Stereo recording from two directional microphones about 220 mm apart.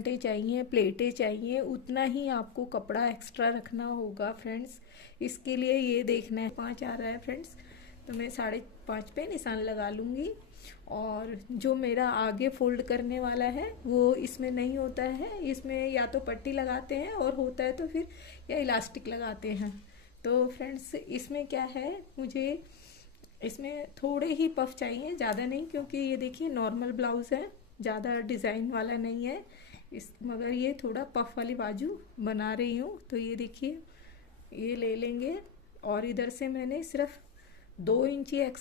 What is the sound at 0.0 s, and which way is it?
Speech, 50° left (ahead or behind).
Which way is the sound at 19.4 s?
50° left (ahead or behind).